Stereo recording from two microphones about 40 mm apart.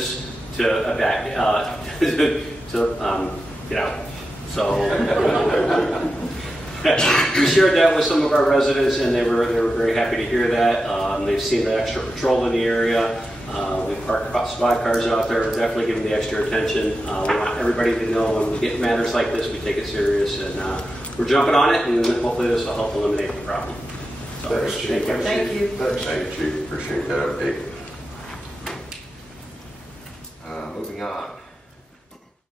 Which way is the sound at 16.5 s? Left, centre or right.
Centre.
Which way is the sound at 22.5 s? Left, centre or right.
Centre.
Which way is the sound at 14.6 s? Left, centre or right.
Centre.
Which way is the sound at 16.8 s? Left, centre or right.
Left.